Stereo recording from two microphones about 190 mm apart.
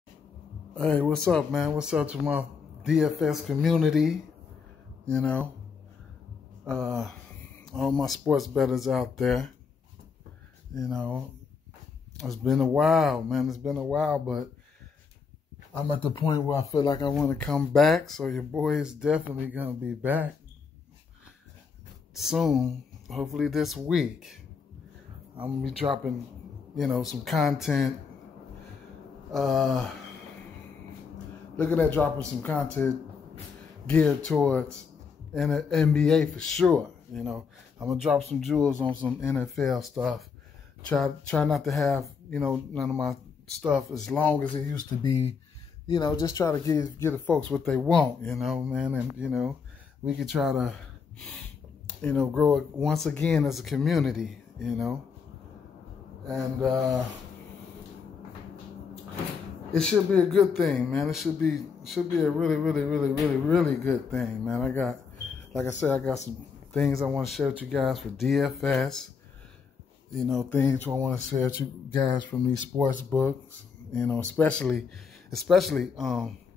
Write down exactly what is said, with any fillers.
Hey, what's up, man? What's up to my D F S community? You know, uh, all my sports bettors out there. You know, it's been a while, man. It's been a while, but I'm at the point where I feel like I want to come back. So your boy is definitely going to be back soon. Hopefully this week. I'm going to be dropping, you know, some content. Uh, looking at dropping some content geared towards N B A for sure. You know, I'm going to drop some jewels on some N F L stuff. Try, try not to have, you know, none of my stuff as long as it used to be. You know, just try to give, give the folks what they want, you know, man. And, you know, we could try to, you know, grow once again as a community, you know. And uh, it should be a good thing, man. It should be, should be a really, really, really, really, really good thing, man. I got, like I said, I got some things I want to share with you guys for D F S. You know, things I want to share with you guys from these sports books, you know, especially, especially um,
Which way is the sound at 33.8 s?
5° left (ahead or behind).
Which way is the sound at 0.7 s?
5° left (ahead or behind).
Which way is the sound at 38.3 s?
Centre (ahead or behind).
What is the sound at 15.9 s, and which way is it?
Speech, 20° left (ahead or behind).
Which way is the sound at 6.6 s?
5° left (ahead or behind).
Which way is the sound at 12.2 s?
Centre (ahead or behind).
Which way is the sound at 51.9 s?
5° left (ahead or behind).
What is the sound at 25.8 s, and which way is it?
Speech, 30° right (ahead or behind).